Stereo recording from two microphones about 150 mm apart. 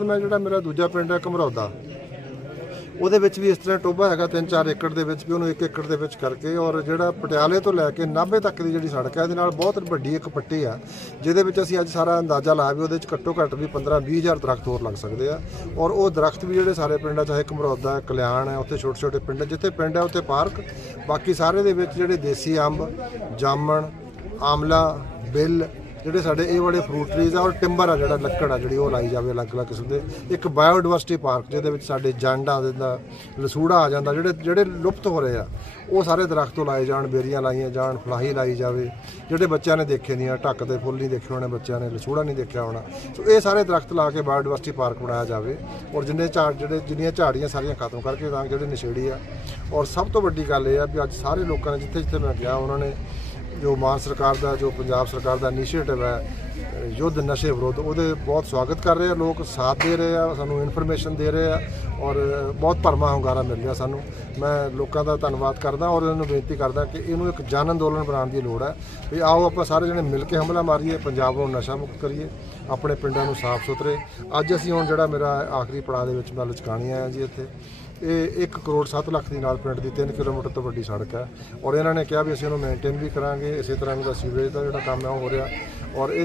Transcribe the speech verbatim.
मैं जो मेरा दूजा पिंड है घमरौदा ਉਹਦੇ ਵਿੱਚ ਵੀ ਇਸ ਤਰ੍ਹਾਂ ਟੋਭਾ ਹੈਗਾ ਤਿੰਨ ਚਾਰ ਏਕੜ ਦੇ ਵਿੱਚ ਵੀ ਉਹਨੂੰ ਇੱਕ ਏਕੜ ਦੇ ਵਿੱਚ ਕਰਕੇ ਔਰ ਜਿਹੜਾ ਪਟਿਆਲੇ ਤੋਂ ਲੈ ਕੇ ਨਾਭੇ ਤੱਕ ਦੀ ਜਿਹੜੀ ਸੜਕ ਹੈ ਇਹਦੇ ਨਾਲ ਬਹੁਤ ਵੱਡੀ ਇੱਕ ਪੱਟੀ ਆ ਜਿਹਦੇ ਵਿੱਚ ਅਸੀਂ ਅੱਜ ਸਾਰਾ ਅੰਦਾਜ਼ਾ ਲਾਇਆ ਵੀ ਉਹਦੇ ਵਿੱਚ ਘੱਟੋ ਘੱਟ ਵੀ ਪੰਦਰਾਂ ਵੀਹ ਹਜ਼ਾਰ ਦਰਖਤ ਹੋਰ ਲੱਗ ਸਕਦੇ ਆ ਔਰ ਉਹ ਦਰਖਤ ਵੀ ਜਿਹੜੇ ਸਾਰੇ ਪਿੰਡਾਂ ਚਾਹੇ ਘਮਰੌਦਾ ਕਲਿਆਣ ਹੈ ਉੱਥੇ ਛੋਟੇ ਛੋਟੇ ਪਿੰਡ ਜਿੱਥੇ ਪਿੰਡ ਹੈ ਉੱਥੇ ਪਾਰਕ ਬਾਕੀ ਸਾਰੇ ਦੇ ਵਿੱਚ ਜਿਹੜੇ ਦੇਸੀ ਅੰਬ ਜਾਮਣ ਆਮਲਾ ਬਿੱਲ ਜਿਹੜੇ ਸਾਡੇ ਇਹ ਬੜੇ ਫਰੂਟ ਟਰੀਜ਼ ਆ ਔਰ ਟਿੰਬਰ ਆ ਜਿਹੜਾ ਲੱਕੜ ਆ ਜਿਹੜੀ ਉਹ ਲਾਈ ਜਾਵੇ ਅਲੱਗ ਅਲੱਗ ਕਿਸਮ ਦੇ ਇੱਕ ਬਾਇਓਡਾਇਵਰਸਿਟੀ ਪਾਰਕ ਜਿਹਦੇ ਵਿੱਚ ਸਾਡੇ ਜੰਡ ਆ ਜਾਂਦਾ ਲਸੂੜਾ ਆ ਜਾਂਦਾ ਜਿਹੜੇ ਜਿਹੜੇ ਲੁਪਤ ਹੋ ਰਹੇ ਆ ਉਹ ਸਾਰੇ ਦਰਖਤੋਂ ਲਾਏ ਜਾਣ ਬੇਰੀਆਂ ਲਾਈਆਂ ਜਾਣ ਫਲਾਹੀ ਲਾਈ ਜਾਵੇ ਜਿਹੜੇ ਬੱਚਿਆਂ ਨੇ ਦੇਖੇ ਨਹੀਂ ਆ ਢੱਕ ਦੇ ਫੁੱਲ ਨਹੀਂ ਦੇਖੇ ਹੋਣੇ ਬੱਚਿਆਂ ਨੇ ਲਸੂੜਾ ਨਹੀਂ ਦੇਖਿਆ ਹੋਣਾ ਸੋ ਇਹ ਸਾਰੇ ਦਰਖਤ ਲਾ ਕੇ ਬਾਇਓਡਾਇਵਰਸਿਟੀ ਪਾਰਕ ਬਣਾਇਆ ਜਾਵੇ ਔਰ ਜਿੰਨੇ ਝਾੜ ਜਿਹੜੇ ਜਿੰਨੀਆਂ ਝਾੜੀਆਂ ਸਾਰੀਆਂ ਖਤਮ ਕਰਕੇ ਤਾਂ ਜਿਹੜੇ ਨਸ਼ੇੜੀ ਆ ਔਰ ਸਭ ਤੋਂ ਵੱਡੀ ਗੱਲ ਇਹ ਆ ਵੀ ਅੱਜ ਸਾਰੇ ਲੋਕਾਂ ਨੇ ਜਿੱਥੇ ਜਿੱਥੇ ਮੈਂ ਗਿਆ ਉਹਨਾਂ ਨੇ जो मान सरकार का जो पंजाब सरकार का इनीशिएटिव है युद्ध नशे विरुद्ध वो बहुत स्वागत कर रहे हैं लोग साथ दे रहे हैं सानू इन्फॉर्मेशन दे रहे हैं और बहुत भरमा hungaरा मिल रहा सानू मैं लोगों का धन्यवाद करदा और इन्होंने बेनती करदा कि इनू एक जन अंदोलन बनाने की लोड़ है भी आओ आप सारे जने मिल के हमला मारीए पंजाब को नशा मुक्त करिए अपने पिंडों को साफ सुथरे अज असीं हुण जिहड़ा मेरा आखिरी पड़ाव दे विच मैं लचकाणी आया जी इत्थे ਇਹ ਇੱਕ ਕਰੋੜ ਸੱਤ ਲੱਖ ਦੀ ਨਾਲ ਪਿੰਡ ਦੀ ਤਿੰਨ ਕਿਲੋਮੀਟਰ ਤੋਂ ਵੱਡੀ ਸੜਕ ਹੈ ਔਰ ਇਹਨਾਂ ਨੇ ਕਿਹਾ ਵੀ ਅਸੀਂ ਇਹਨੂੰ ਮੇਨਟੇਨ ਵੀ ਕਰਾਂਗੇ ਇਸੇ ਤਰ੍ਹਾਂ ਦਾ ਸੀਵਰੇਜ ਦਾ ਜਿਹੜਾ ਕੰਮ ਹੈ ਉਹ ਹੋ ਰਿਹਾ ਔਰ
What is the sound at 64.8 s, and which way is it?
Speech, 15° left (ahead or behind).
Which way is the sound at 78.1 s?
10° left (ahead or behind).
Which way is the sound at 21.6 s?
15° left (ahead or behind).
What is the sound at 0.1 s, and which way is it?
A man's voice, 10° left (ahead or behind).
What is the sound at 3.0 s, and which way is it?
A man's voice, 20° left (ahead or behind).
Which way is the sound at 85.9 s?
10° left (ahead or behind).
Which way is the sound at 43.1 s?
15° left (ahead or behind).